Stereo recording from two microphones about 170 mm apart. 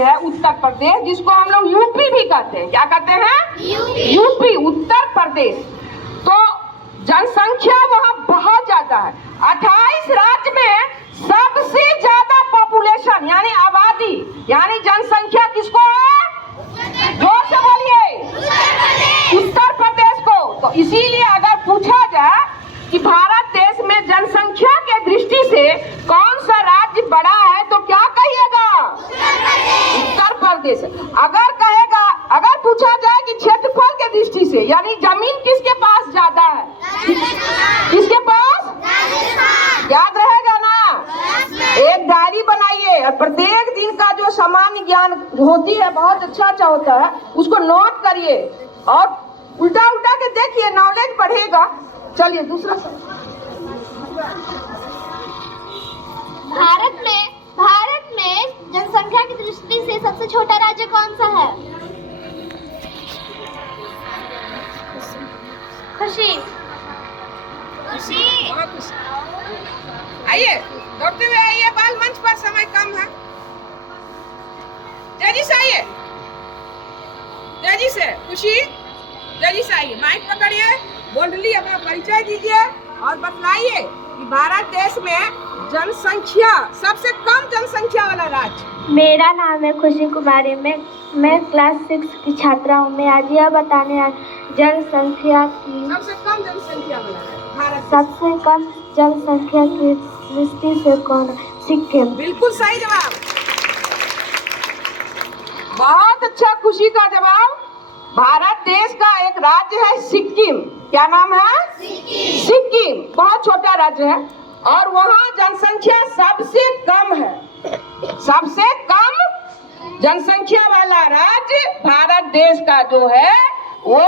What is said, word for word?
है उत्तर प्रदेश, जिसको हम लोग यूपी भी कहते हैं। क्या कहते हैं? UP, UP Uttar Pradesh. तो जनसंख्या वहाँ बहुत ज्यादा है। अट्ठाईस राज्य में सबसे ज्यादा पॉपुलेशन यानी आबादी यानी जनसंख्या किसको है? जोर से बोलिए, उत्तर प्रदेश को। तो इसीलिए अगर पूछा जाए कि भारत देश में जनसंख्या के दृष्टि से कौन सा राज्य बड़ा है तो क्या कहिएगा? उत्तर प्रदेश। अगर कहेगा अगर पूछा जाए कि क्षेत्रफल के दृष्टि से यानी जमीन किसके पास ज्यादा है? किसके पास? याद रहेगा ना, एक डायरी बनाइए और प्रत्येक दिन का जो सामान्य ज्ञान होती है बहुत अच्छा अच्छा होता है, उसको नोट करिए और उल्टा उल्टा के देखिए, नॉलेज बढ़ेगा। चलिए दूसरा सवाल। भारत में भारत में जनसंख्या की दृष्टि से सबसे छोटा राज्य कौन सा है? खुशी खुशी आइए, दौड़ते हुए आइए, बाल मंच पर समय कम है। तेजी से आइए, तेजी से। खुशी तेजी से आइए, माइक पकड़िए, बोल्डली अपना परिचय दीजिए और बतलाइए कि भारत देश में जनसंख्या सबसे कम जनसंख्या वाला राज्य। मेरा नाम है खुशी कुमारी, मैं मैं क्लास सिक्स की छात्रा हूँ। मैं आज यह बताने आज जनसंख्या की सबसे कम जनसंख्या वाला भारत सबसे कम जनसंख्या की दृष्टि से कौन? सिक्किम। बिल्कुल सही जवाब, बहुत अच्छा खुशी का जवाब। भारत देश का एक राज्य है सिक्किम। क्या नाम है? सिक्किम। सिक्किम बहुत छोटा राज्य है और वहाँ जनसंख्या सबसे कम है। सबसे कम जनसंख्या वाला राज्य भारत देश का जो है वो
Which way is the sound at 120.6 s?
45° left (ahead or behind).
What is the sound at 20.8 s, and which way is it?
A woman's voice, 40° left (ahead or behind).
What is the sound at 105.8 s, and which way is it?
A woman's voice, 25° left (ahead or behind).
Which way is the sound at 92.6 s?
45° left (ahead or behind).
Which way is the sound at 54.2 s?
15° left (ahead or behind).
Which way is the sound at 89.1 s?
55° left (ahead or behind).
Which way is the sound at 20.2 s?
45° left (ahead or behind).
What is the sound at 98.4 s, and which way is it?
Music, 25° left (ahead or behind).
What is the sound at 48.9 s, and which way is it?
A child's voice, 20° left (ahead or behind).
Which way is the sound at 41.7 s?
15° left (ahead or behind).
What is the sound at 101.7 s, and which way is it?
A woman's voice, 15° left (ahead or behind).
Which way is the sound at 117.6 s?
45° right (ahead or behind).